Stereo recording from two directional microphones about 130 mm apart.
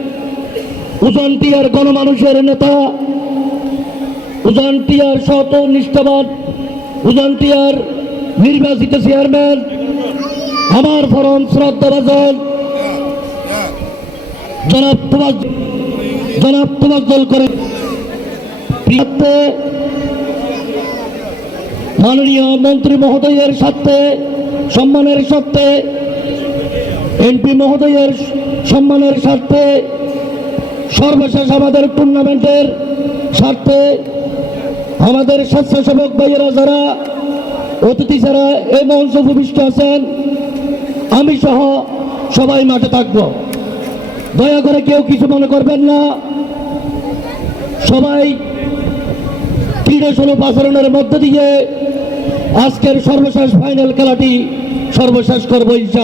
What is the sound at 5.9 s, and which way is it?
A man's voice, 25° right (ahead or behind).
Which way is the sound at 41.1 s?
25° right (ahead or behind).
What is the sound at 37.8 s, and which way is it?
A man's voice, 30° right (ahead or behind).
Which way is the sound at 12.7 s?
40° right (ahead or behind).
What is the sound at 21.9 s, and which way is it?
A man's voice, 30° right (ahead or behind).